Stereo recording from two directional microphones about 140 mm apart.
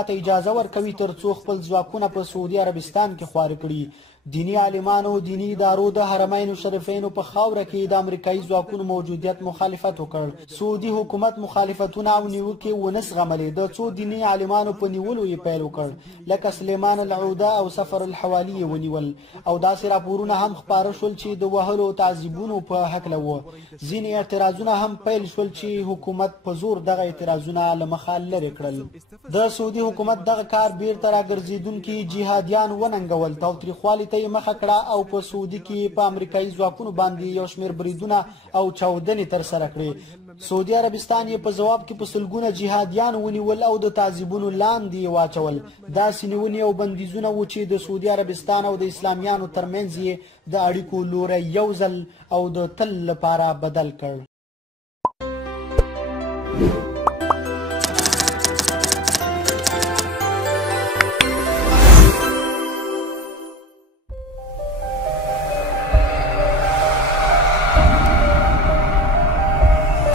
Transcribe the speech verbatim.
ته اجازه ورکوي ترڅو خپل ځواکونه په سعودي عربستان کې خوار کړي. دینی عالمانو دینی ادارو د حرمین شریفین په خاوره کې د امریکایي ځواکونو موجودیت مخالفت وکړ. سعودي حکومت مخالفتونه او نیوکې ونه زغملې. د څو دینی عالمانو په نیولو یې پیل وکړ لکه سلیمان العوده او سفر الحوالی یې ونیول او داسې راپورونه هم خپاره شول چې د وهلو او تعذیبونو په هکله وه. ځینې اعتراضونه هم پیل شول چې حکومت په زور دغه اعتراضونه له مخه لرې کړل. د سعودي حکومت دغه کار بیرته راګرځېدونکي جهادیان وننګول. تاوتریخوالي ته یې مخه کړه او په سعودي کې په امریکایي ځواکونو باندې یو شمېر بریدونه او چاودنې ترسره کړې. سعودي عربستان یې په ځواب کې په سلګونه جهادیان ونیول او د تعذیبونو لاندې یې واچول. داسې نیونې او بندیزونه وو چې د سعودي عربستان او د اسلامیانو ترمنځ یې د اړیکو لوری یو ځل او د تل لپاره بدل کړ.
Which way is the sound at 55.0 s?
Centre (ahead or behind).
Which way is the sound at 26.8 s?
50° left (ahead or behind).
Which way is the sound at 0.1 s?
45° left (ahead or behind).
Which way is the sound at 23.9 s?
45° left (ahead or behind).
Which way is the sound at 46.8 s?
50° left (ahead or behind).